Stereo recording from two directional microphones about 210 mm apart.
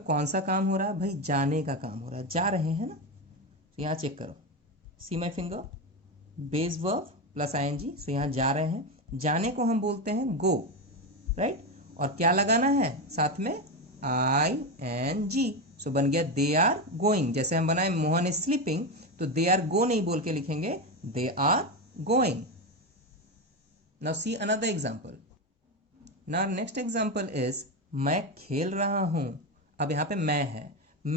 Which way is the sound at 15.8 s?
40° right (ahead or behind).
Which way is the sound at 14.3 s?
50° right (ahead or behind).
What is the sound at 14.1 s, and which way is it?
Speech, 35° right (ahead or behind).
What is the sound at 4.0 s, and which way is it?
Speech, 25° right (ahead or behind).